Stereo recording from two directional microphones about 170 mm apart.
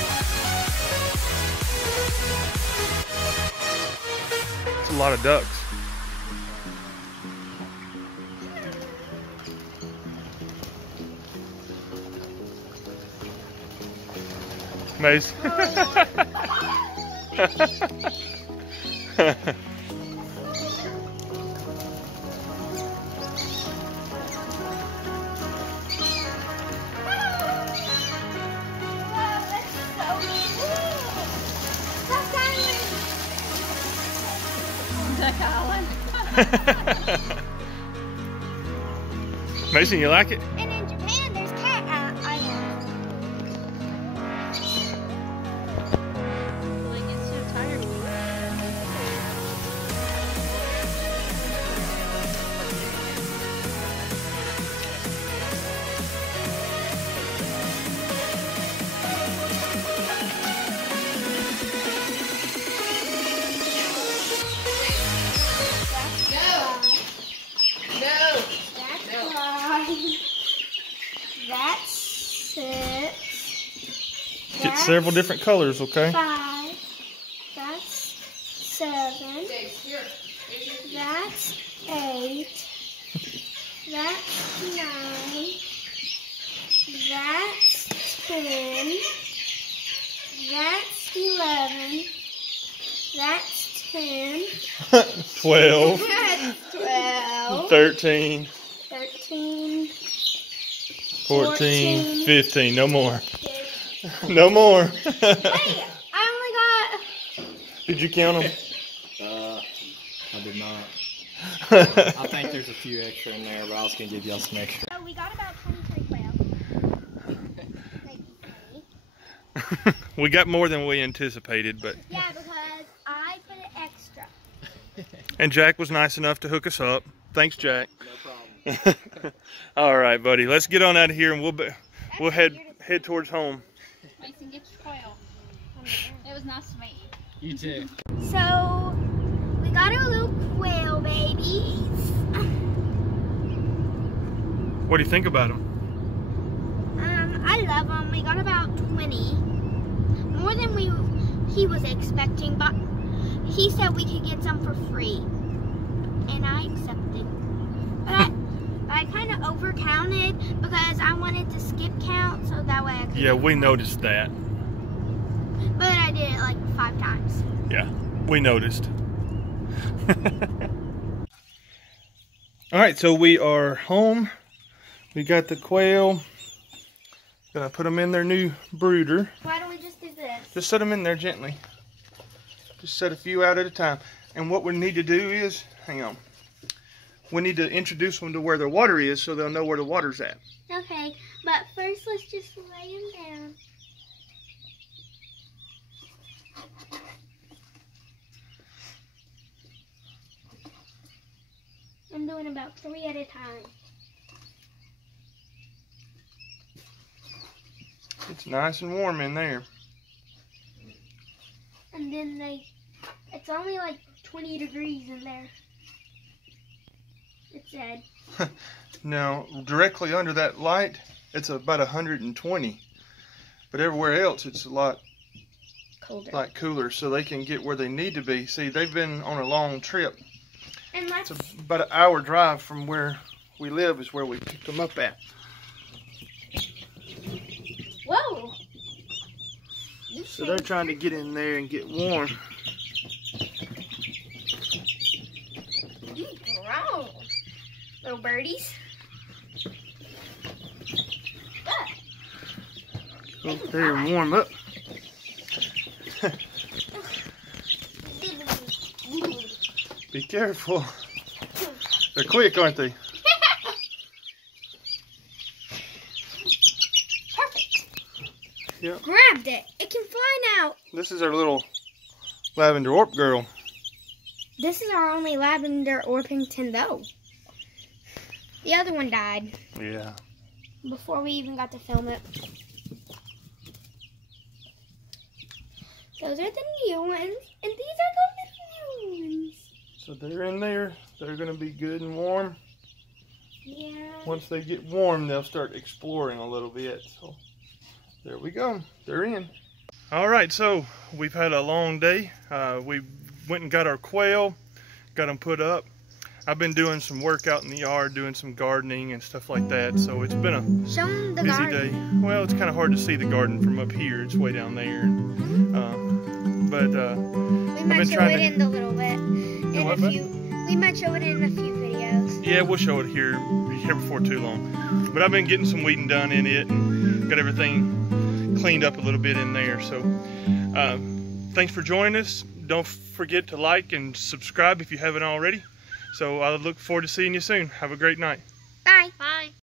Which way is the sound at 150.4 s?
30° left (ahead or behind).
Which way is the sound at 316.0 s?
Centre (ahead or behind).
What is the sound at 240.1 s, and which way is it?
Speech, 5° right (ahead or behind).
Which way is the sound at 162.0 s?
20° left (ahead or behind).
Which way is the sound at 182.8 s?
5° right (ahead or behind).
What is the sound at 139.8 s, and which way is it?
Speech, 10° left (ahead or behind).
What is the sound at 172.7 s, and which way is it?
Speech, centre (ahead or behind).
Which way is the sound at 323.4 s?
5° left (ahead or behind).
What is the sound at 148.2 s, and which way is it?
Vehicle, 20° left (ahead or behind).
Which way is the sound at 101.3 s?
Centre (ahead or behind).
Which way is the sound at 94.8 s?
Centre (ahead or behind).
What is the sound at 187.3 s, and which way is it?
Speech, 15° right (ahead or behind).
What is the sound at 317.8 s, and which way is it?
Music, 10° right (ahead or behind).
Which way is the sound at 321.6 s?
15° left (ahead or behind).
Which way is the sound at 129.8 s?
15° right (ahead or behind).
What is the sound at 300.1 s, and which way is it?
Speech, 10° right (ahead or behind).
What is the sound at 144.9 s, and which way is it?
A man's voice, 60° right (ahead or behind).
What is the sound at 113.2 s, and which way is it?
Speech, 40° right (ahead or behind).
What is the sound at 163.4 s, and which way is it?
Speech, 60° right (ahead or behind).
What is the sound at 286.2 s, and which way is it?
Speech, 45° right (ahead or behind).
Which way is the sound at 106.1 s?
5° left (ahead or behind).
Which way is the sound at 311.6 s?
10° right (ahead or behind).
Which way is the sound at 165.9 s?
20° left (ahead or behind).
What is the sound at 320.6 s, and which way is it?
Speech, 20° left (ahead or behind).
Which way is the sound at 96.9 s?
Centre (ahead or behind).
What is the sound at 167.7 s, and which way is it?
Speech, 45° right (ahead or behind).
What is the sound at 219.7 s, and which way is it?
Speech, 15° right (ahead or behind).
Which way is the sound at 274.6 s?
70° right (ahead or behind).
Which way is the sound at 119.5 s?
5° right (ahead or behind).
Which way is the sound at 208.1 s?
20° right (ahead or behind).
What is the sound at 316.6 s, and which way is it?
Speech, 10° right (ahead or behind).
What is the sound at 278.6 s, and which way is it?
Speech, 75° right (ahead or behind).